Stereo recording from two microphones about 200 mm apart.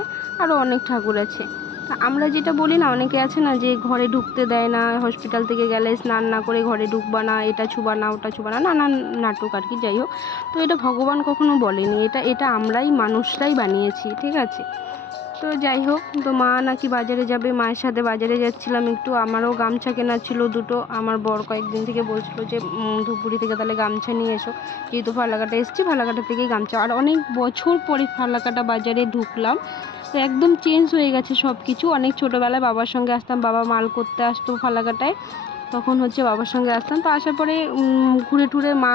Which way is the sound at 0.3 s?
15° left (ahead or behind).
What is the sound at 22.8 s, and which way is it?
Speech, 10° left (ahead or behind).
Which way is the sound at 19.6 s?
15° left (ahead or behind).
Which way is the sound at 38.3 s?
15° left (ahead or behind).